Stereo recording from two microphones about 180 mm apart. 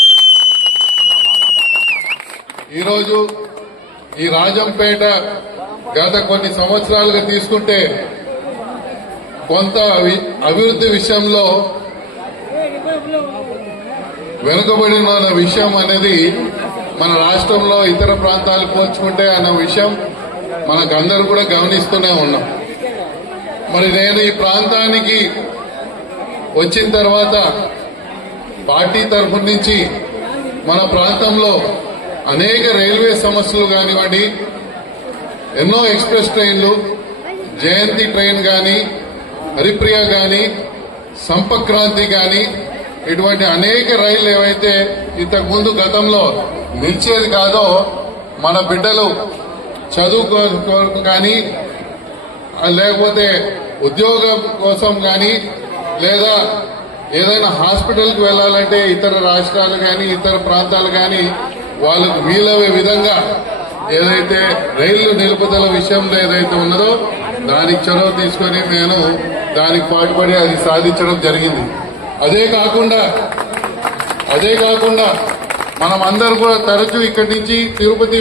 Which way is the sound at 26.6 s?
65° left (ahead or behind).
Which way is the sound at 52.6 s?
65° left (ahead or behind).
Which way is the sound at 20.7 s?
70° left (ahead or behind).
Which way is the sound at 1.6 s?
45° left (ahead or behind).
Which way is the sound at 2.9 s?
50° left (ahead or behind).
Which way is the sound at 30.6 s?
65° left (ahead or behind).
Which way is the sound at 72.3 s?
60° right (ahead or behind).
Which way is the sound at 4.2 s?
60° left (ahead or behind).